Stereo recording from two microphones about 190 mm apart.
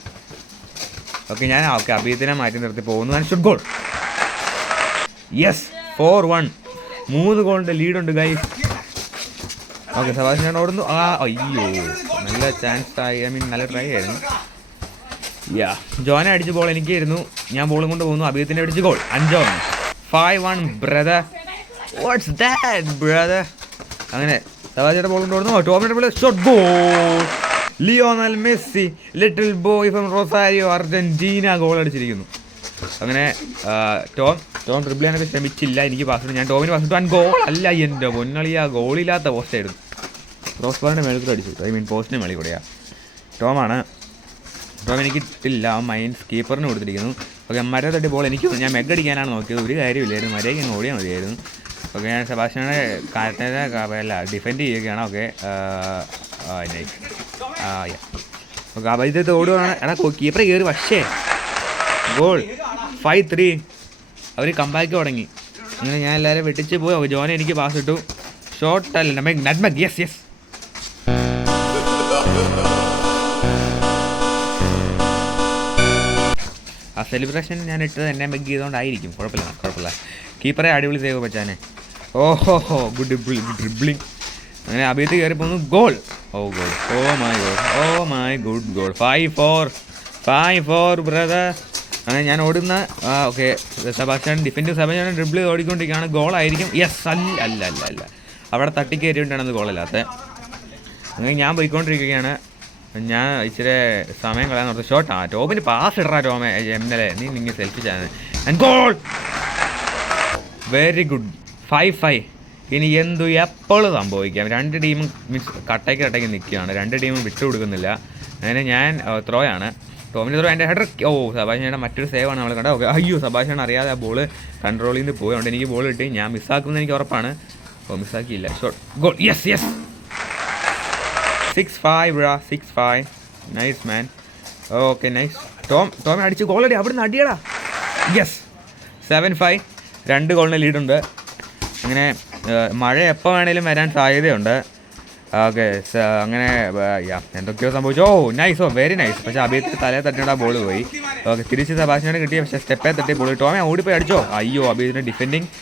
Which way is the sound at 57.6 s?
5° right (ahead or behind).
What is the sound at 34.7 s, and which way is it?
Speech, 15° right (ahead or behind).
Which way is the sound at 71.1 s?
Centre (ahead or behind).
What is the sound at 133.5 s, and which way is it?
Speech, 15° right (ahead or behind).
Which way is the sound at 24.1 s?
10° right (ahead or behind).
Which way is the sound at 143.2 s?
5° left (ahead or behind).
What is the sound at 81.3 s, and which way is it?
Speech, 5° right (ahead or behind).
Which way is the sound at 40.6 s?
20° right (ahead or behind).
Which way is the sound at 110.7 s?
10° right (ahead or behind).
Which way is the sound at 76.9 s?
Centre (ahead or behind).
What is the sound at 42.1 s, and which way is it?
Speech, 5° right (ahead or behind).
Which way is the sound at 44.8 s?
15° right (ahead or behind).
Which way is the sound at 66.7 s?
5° right (ahead or behind).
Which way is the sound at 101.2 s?
15° right (ahead or behind).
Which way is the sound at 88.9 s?
5° left (ahead or behind).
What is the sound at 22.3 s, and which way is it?
Speech, centre (ahead or behind).